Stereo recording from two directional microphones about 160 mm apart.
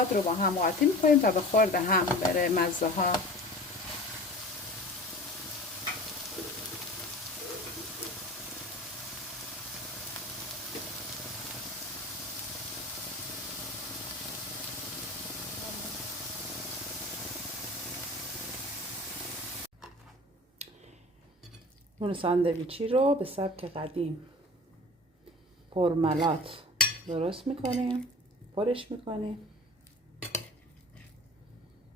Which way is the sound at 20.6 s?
45° right (ahead or behind).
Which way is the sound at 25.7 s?
35° right (ahead or behind).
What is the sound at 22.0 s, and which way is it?
Speech, 35° right (ahead or behind).